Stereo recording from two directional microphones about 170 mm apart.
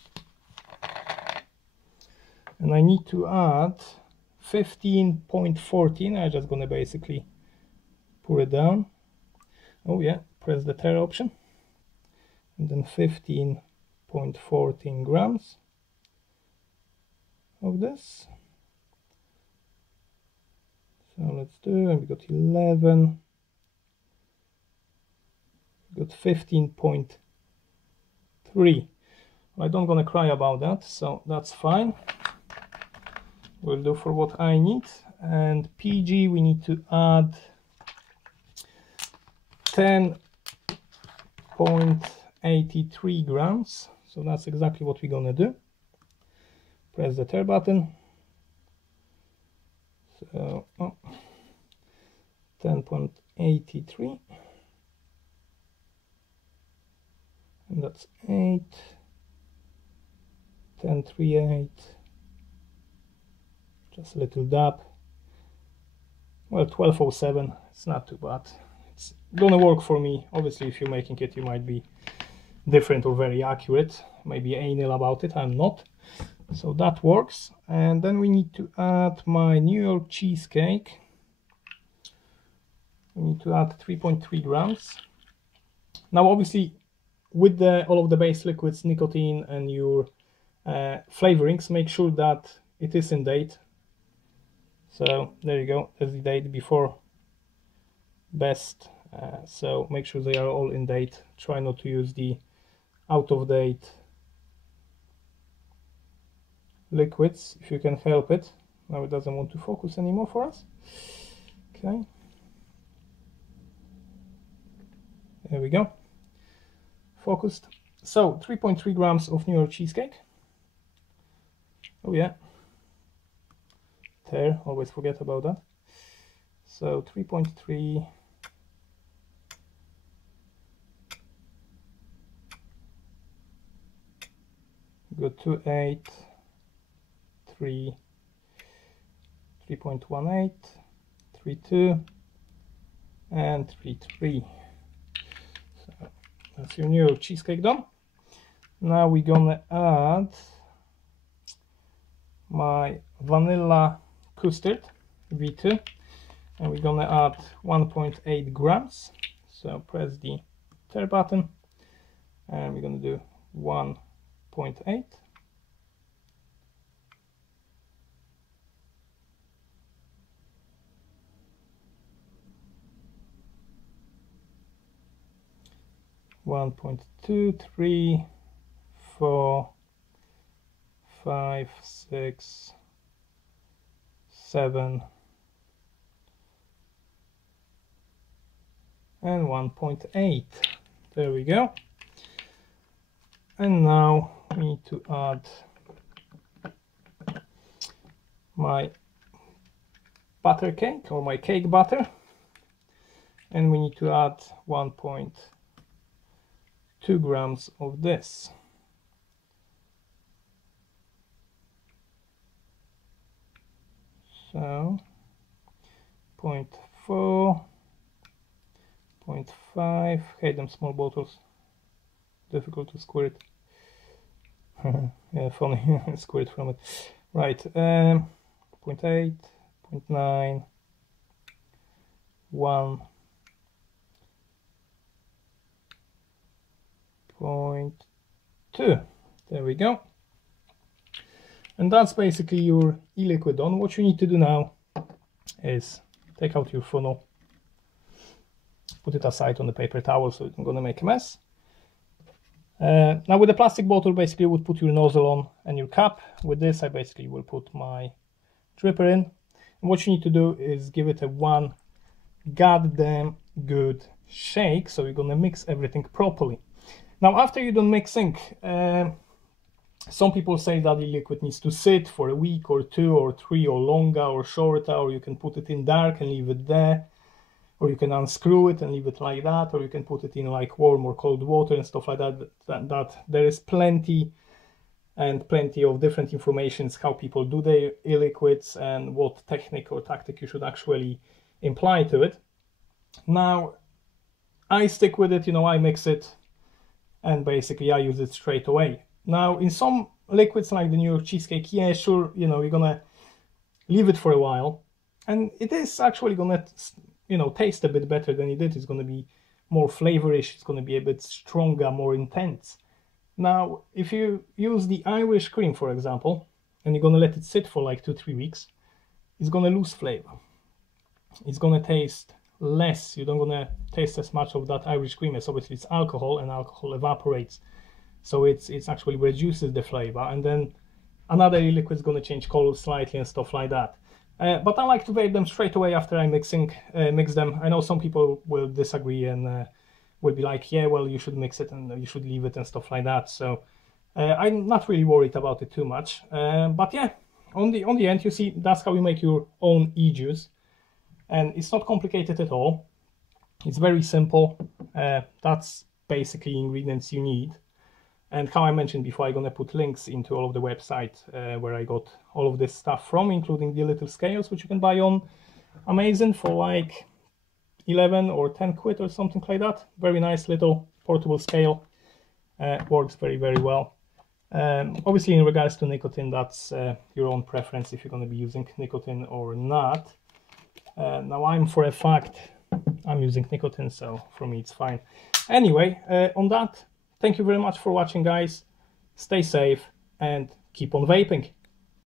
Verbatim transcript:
And I need to add fifteen point one four. I'm just gonna basically pull it down. Oh yeah, press the tare option. And then fifteen point one four grams of this. So let's do, and we got eleven. We got fifteen point three. I don't gonna cry about that, so that's fine. We'll do for what I need. And P G, we need to add ten point eight three grams. So that's exactly what we're gonna do. Press the tare button. So oh, ten point eight three. And that's eight, ten thirty-eight, just a little dab. Well, twelve oh seven, it's not too bad. It's gonna work for me. Obviously, if you're making it, you might be different or very accurate, maybe anal about it. I'm not. So that works. And then we need to add my New York cheesecake. We need to add three point three grams. Now, obviously, with the, all of the base liquids, nicotine and your uh, flavorings, make sure that it is in date. So there you go, there's the date before best. Uh, so make sure they are all in date. Try not to use the out of date liquids if you can help it. Now it doesn't want to focus anymore for us. Okay. There we go. Focused. So three point three grams of New York cheesecake. Oh yeah. Tare, always forget about that. So three point three. Go to eight, three, three point one eight, three two, and three three. So that's your New York cheesecake done. Now we're gonna add my vanilla custard V two, and we're gonna add one point eight grams. So press the tare button, and we're gonna do one point eight. one point two, three, four, five, six, seven, and one point eight. There we go. And now we need to add my butter cake, or my cake butter, and we need to add one point two grams of this. So zero point four, zero point five, hate them small bottles, difficult to squirt. Yeah, funny, squirt from it. Right, um, zero point eight, zero point nine, one, zero point two. There we go. And that's basically your e-liquid on. What you need to do now is take out your funnel, put it aside on the paper towel so it's not going to make a mess. Uh, now with the plastic bottle, basically you would put your nozzle on and your cap. With this I basically will put my dripper in. And what you need to do is give it a one goddamn good shake, so you're going to mix everything properly. Now after you're done mixing, uh, some people say that the liquid needs to sit for a week or two or three or longer or shorter, or you can put it in dark and leave it there, or you can unscrew it and leave it like that, or you can put it in like warm or cold water and stuff like that. That, that there is plenty and plenty of different informations how people do their e-liquids and what technique or tactic you should actually imply to it. Now I stick with it, you know, I mix it and basically I use it straight away. Now in some liquids like the New York cheesecake, yeah, sure, you know, you're gonna leave it for a while and it is actually gonna, you know, taste a bit better than it did. It's gonna be more flavorish, it's gonna be a bit stronger, more intense. Now if you use the Irish cream, for example, and you're gonna let it sit for like two three weeks, it's gonna lose flavor, it's gonna taste less, you're not gonna taste as much of that Irish cream, as obviously it's alcohol and alcohol evaporates. So it's it's actually reduces the flavor, and then another liquid is going to change color slightly and stuff like that. Uh, but I like to vape them straight away after I mixing uh, mix them. I know some people will disagree and uh, will be like, yeah, well, you should mix it and you should leave it and stuff like that. So uh, I'm not really worried about it too much. Uh, but yeah, on the on the end, you see, that's how you make your own e-juice, and it's not complicated at all. It's very simple. Uh, that's basically ingredients you need. And how I mentioned before, I'm going to put links into all of the website uh, where I got all of this stuff from, including the little scales, which you can buy on Amazon for like eleven or ten quid or something like that. Very nice little portable scale. Uh, works very, very well. Um, obviously, in regards to nicotine, that's uh, your own preference if you're going to be using nicotine or not. Uh, now, I'm for a fact, I'm using nicotine, so for me, it's fine. Anyway, uh, on that, thank you very much for watching, guys. Stay safe and keep on vaping.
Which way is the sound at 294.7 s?
5° left (ahead or behind).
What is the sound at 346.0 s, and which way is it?
Speech, 5° left (ahead or behind).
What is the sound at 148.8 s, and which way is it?
Speech, 10° left (ahead or behind).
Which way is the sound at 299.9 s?
10° left (ahead or behind).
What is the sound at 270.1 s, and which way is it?
Speech, 15° left (ahead or behind).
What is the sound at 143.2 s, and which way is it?
Speech, 10° left (ahead or behind).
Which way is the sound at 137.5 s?
10° left (ahead or behind).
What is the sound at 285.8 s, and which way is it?
Speech, 5° left (ahead or behind).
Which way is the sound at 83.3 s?
5° left (ahead or behind).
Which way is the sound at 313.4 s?
5° left (ahead or behind).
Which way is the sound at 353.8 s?
10° left (ahead or behind).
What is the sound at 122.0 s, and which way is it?
Speech, centre (ahead or behind).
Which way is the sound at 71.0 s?
5° right (ahead or behind).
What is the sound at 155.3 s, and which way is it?
Speech, 5° left (ahead or behind).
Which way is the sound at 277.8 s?
5° left (ahead or behind).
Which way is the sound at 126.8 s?
5° left (ahead or behind).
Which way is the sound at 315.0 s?
Centre (ahead or behind).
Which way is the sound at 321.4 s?
5° left (ahead or behind).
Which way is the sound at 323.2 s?
5° left (ahead or behind).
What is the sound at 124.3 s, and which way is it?
Speech, 5° left (ahead or behind).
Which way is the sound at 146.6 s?
Centre (ahead or behind).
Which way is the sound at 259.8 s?
5° right (ahead or behind).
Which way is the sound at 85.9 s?
10° left (ahead or behind).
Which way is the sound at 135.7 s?
5° left (ahead or behind).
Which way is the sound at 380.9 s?
10° left (ahead or behind).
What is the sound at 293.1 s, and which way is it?
Speech, 20° left (ahead or behind).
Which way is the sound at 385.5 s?
5° left (ahead or behind).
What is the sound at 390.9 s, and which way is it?
Speech, centre (ahead or behind).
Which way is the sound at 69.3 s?
10° left (ahead or behind).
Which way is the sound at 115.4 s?
Centre (ahead or behind).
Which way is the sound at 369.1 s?
Centre (ahead or behind).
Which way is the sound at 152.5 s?
15° left (ahead or behind).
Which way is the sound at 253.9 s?
Centre (ahead or behind).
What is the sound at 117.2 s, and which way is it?
Speech, centre (ahead or behind).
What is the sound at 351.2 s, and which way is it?
Speech, 15° left (ahead or behind).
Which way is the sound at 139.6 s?
5° left (ahead or behind).